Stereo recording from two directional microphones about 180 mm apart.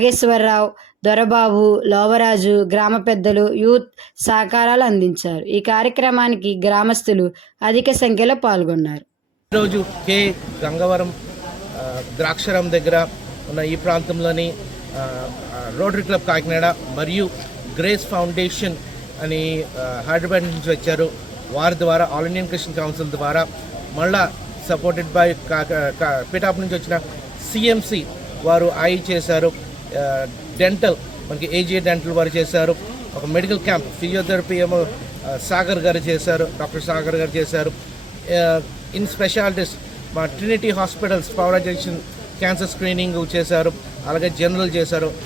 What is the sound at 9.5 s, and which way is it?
Speech, 5° right (ahead or behind).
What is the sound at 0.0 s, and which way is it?
Speech, 35° right (ahead or behind).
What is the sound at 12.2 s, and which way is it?
Speech, 5° right (ahead or behind).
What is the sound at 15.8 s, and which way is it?
Speech, centre (ahead or behind).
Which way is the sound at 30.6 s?
Centre (ahead or behind).